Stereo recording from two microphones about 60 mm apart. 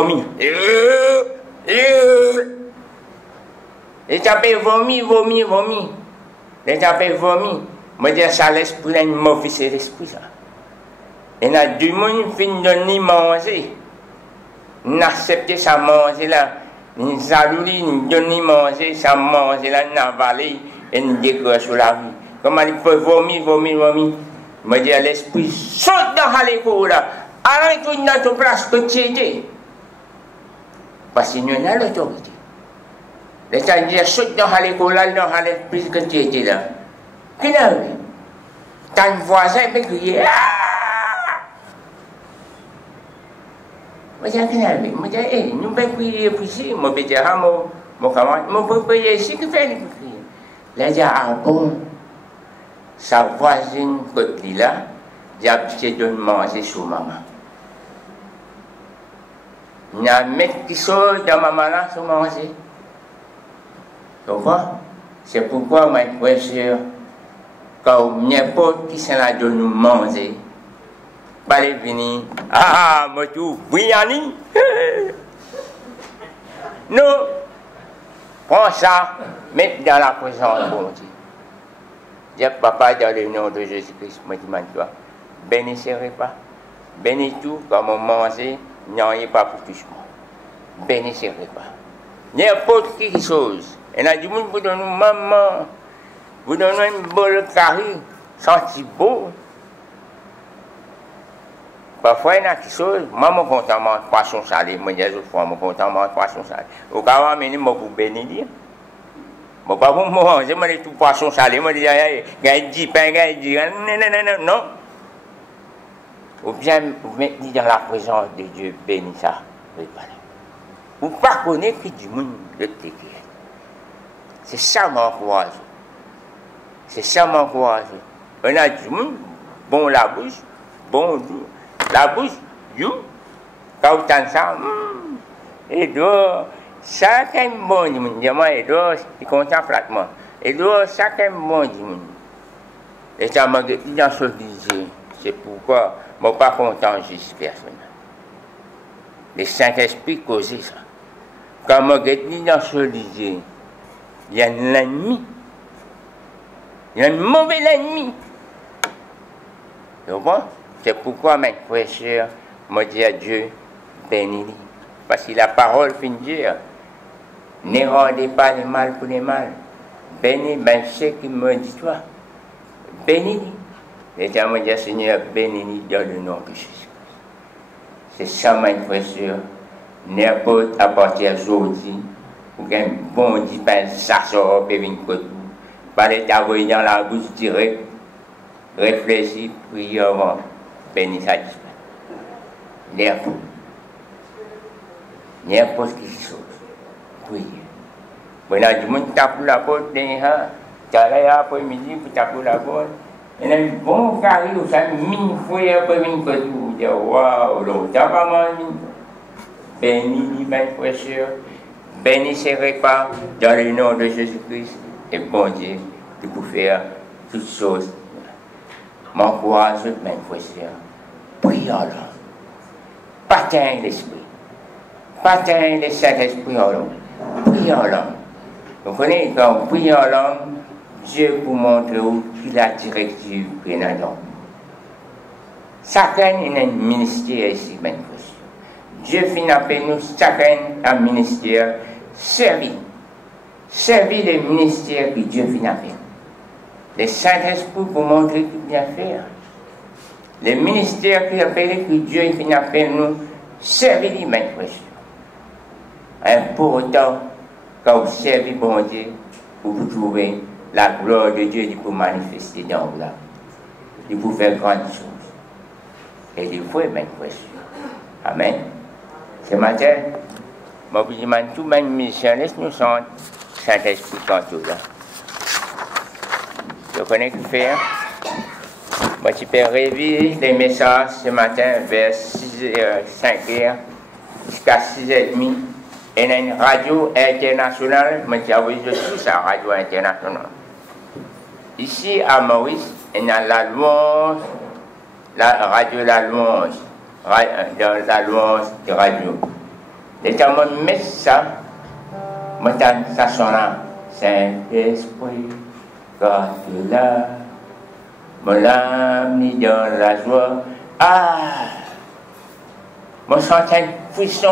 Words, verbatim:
Vomi. Dia capek vomi, vomi, vomi. Dia capek vomi. Moi, dire ça l'esprit a une mauvaise esprit, ça. Il y a du monde qui finit manger. On accepte ça manger là. On salue, on donne manger, ça manger là, on avale et on décroche sur la vie. Comment il peut vomir, vomir, vomir. Moi, dire l'esprit saute dans l'école là. Arrête tout dans ton place que tu étais. Parce qu'il y a l'autorité. C'est-à-dire, saute dans l'école là, dans l'esprit que tu étais là. Qui n'a vu? T'as un voisin qui crie. Moi, j'ai rien vu. Moi, j'ai dit, nous pouvons prier ici. Moi, je vais dire, mon camarade, moi, je peux prier ici. Qui fait le prier? Là, j'ai un bon. Sa voisine, côté là, j'ai habitué de manger sur maman. Il y a un mec qui sort dans maman là, sur manger. Tu vois? C'est pourquoi, ma frère, quand n'importe qui s'en a de nous manger, pas les venir, ah, moi tout, Briani. Non, prends ça, mets dans la présence de bon Dieu. Dis papa, dans le nom de Jésus-Christ, moi dis-moi toi, bénis ces repas, bénis tout, comme on mange, il n'y a pas pour touchement. Bénis ces repas. N'importe quelque chose. Il y a du monde qui donne maman. Vous donnez une bol carré, senti beau. Parfois, il y a quelque chose, moi, je suis content de manger poisson salé. Moi, je suis content de manger poisson salé. Au cas où, je vais vous bénir. Je ne vais pas vous manger, je vais tout poisson salé. Je vais dire, il y a dix pains, il y a dix. Non, non, non, non. Ou bien, vous mettez dans la présence de Dieu, bénis ça. Vous ne connaissez pas qui du monde de t'écrire. C'est ça, mon courage. C'est ça mon courage. On a du monde, bon la bouche, bon doux. La bouche, doux. Quand vous entendez ça, et dehors, chacun bon du monde. Et dehors, il est content flattement. Et dehors, chacun bon du monde. Et ça m'a dit dans ce disait. C'est pourquoi je ne suis pas content de juste personne. Le Saint-Esprit causait ça. Quand je dis dans ce disait, il y a un ennemi. Il y a un mauvais ennemi. Tu vois? C'est pourquoi, mes frères et sœurs, je dis à Dieu, bénis-le. Parce que la parole finit de dire, ne rendez pas le mal pour le mal. Bénis, ben, ce qui me dit toi. bénini. L'éternel m'a dit, Seigneur, bénini dans le nom de Jésus. C'est ça, ma frère, n'importe à partir d'aujourd'hui, pour qu'un bon Dieu, ça sort, et une côte, par l'état dans la bouche directe, réfléchis, priez avant, bénis sa Dieu. N'importe. N'importe qui chose. Priez. Bon, là, du monde tape la porte, tu as là après-midi pour taper la porte. Il y a un bon carré où ça mine fouille après une côte. Tu dis, waouh, l'on t'a pas mangé. Bénis, mes frères, bénis ces repas dans le nom de Jésus-Christ. Et bon Dieu, de vous faire toutes choses. M'encourage, mes frères, prions là. Patin l'esprit. Patin le Saint-Esprit en langue. Prions en langue. Vous connaissez quand on prie en langue, Dieu vous montre où il a directive pour la langue. Chacun est un ministère ici, mes frères. Dieu finit appelé nous chacun un ministère servi. Servi le ministère que Dieu finit appelé. Le Saint-Esprit pour montrer tout bien faire. Le ministère qui appelle que Dieu finit appelé nous servi, mes frères. Important, quand vous servez bon Dieu, vous vous trouvez la gloire de Dieu pour manifester dans vous là. Il peut faire grandes choses. Et il faut être précieux. Amen. Ce matin, je vous demande tout le monde mission, laisse-nous sentir Saint-Esprit tantôt là. Je connais que faire. Moi, tu peux réviser les messages ce matin vers six heures, cinq heures jusqu'à six heures trente. Il y a une radio internationale, mais tu as vu aussi sa radio internationale. Ici à Maurice, il y a la louange, la radio La Louange, dans la louange de radio. Et quand je mets ça, je ça sonne là. Saint-Esprit, quand tu es là, mon âme est dans la joie. Ah! Je sens un frisson.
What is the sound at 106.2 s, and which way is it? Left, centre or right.
A man's voice, right.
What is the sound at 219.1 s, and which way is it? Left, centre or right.
A man's voice, right.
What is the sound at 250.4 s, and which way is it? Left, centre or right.
A man's voice, right.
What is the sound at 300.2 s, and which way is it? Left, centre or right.
A man's voice, left.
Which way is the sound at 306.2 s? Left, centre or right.
Left.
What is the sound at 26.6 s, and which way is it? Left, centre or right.
A man's voice, left.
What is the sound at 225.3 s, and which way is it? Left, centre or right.
Speech, right.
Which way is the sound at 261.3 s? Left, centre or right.
Right.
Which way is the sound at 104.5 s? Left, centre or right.
Left.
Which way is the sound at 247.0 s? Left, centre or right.
Right.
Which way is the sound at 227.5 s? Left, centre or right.
Right.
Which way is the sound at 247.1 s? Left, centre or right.
Right.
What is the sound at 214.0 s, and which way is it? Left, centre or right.
Speech, right.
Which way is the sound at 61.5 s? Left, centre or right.
Left.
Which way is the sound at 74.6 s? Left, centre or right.
Left.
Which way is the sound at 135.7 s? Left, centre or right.
Right.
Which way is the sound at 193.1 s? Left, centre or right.
Left.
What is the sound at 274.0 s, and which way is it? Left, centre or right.
Speech, right.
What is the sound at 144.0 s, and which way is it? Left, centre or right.
Speech, right.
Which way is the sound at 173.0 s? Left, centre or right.
Right.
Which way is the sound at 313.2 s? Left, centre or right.
Left.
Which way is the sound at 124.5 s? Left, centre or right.
Right.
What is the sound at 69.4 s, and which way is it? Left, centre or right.
A man's voice, left.